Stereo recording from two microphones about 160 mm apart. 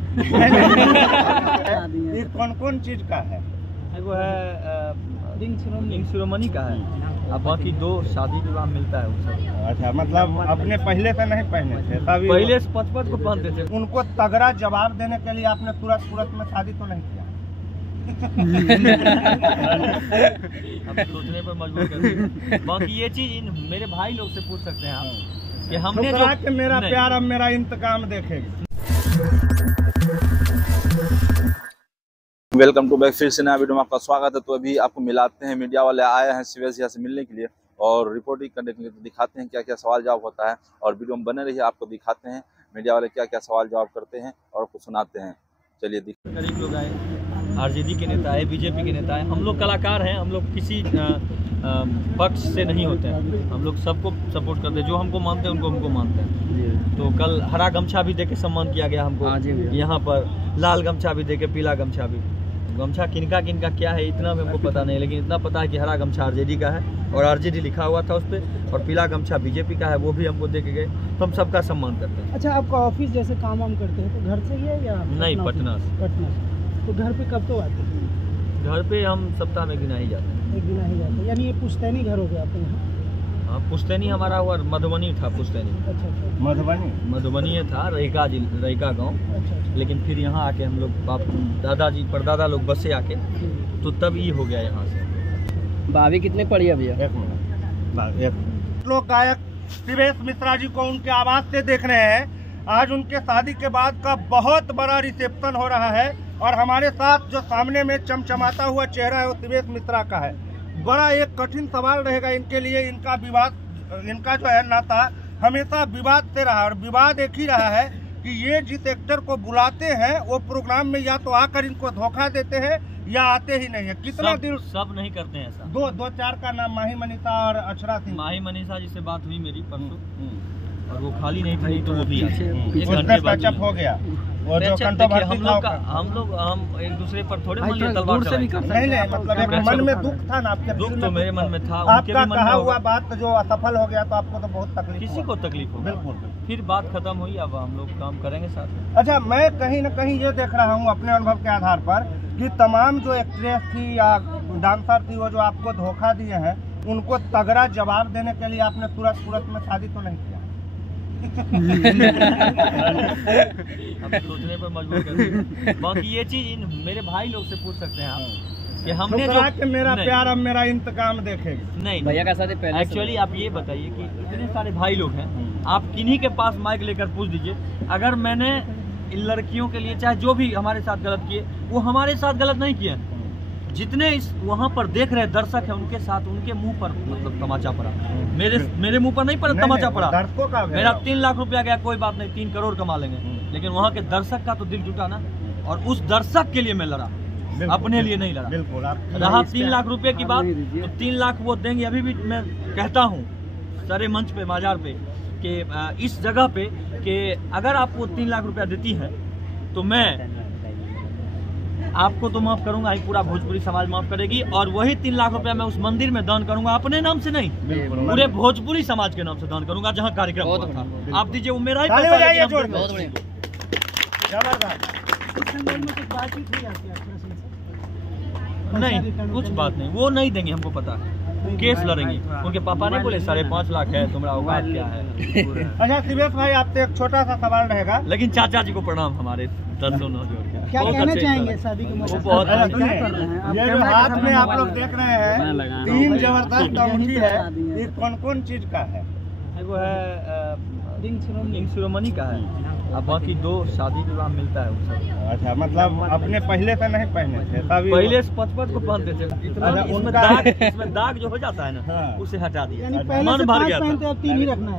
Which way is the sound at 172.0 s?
65° right (ahead or behind).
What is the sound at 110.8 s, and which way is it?
A man's voice, 20° right (ahead or behind).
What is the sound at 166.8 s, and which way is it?
Speech, 15° right (ahead or behind).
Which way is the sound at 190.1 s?
20° right (ahead or behind).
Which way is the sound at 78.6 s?
15° right (ahead or behind).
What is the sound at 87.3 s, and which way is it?
Speech, 10° right (ahead or behind).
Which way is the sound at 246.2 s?
30° right (ahead or behind).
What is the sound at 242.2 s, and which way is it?
Speech, 5° right (ahead or behind).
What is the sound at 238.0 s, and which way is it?
Speech, centre (ahead or behind).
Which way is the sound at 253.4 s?
20° right (ahead or behind).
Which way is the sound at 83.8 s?
10° right (ahead or behind).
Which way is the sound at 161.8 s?
90° right.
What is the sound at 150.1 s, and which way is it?
Speech, 20° right (ahead or behind).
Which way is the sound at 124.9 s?
40° right (ahead or behind).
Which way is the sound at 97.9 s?
40° right (ahead or behind).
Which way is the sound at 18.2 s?
70° right (ahead or behind).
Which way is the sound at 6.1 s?
15° right (ahead or behind).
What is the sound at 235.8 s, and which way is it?
Speech, 20° right (ahead or behind).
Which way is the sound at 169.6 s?
20° right (ahead or behind).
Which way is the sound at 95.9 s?
90° right.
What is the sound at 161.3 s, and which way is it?
Speech, 70° right (ahead or behind).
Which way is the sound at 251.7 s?
15° right (ahead or behind).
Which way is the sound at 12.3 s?
5° right (ahead or behind).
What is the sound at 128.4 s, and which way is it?
Speech, 10° left (ahead or behind).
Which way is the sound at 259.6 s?
25° right (ahead or behind).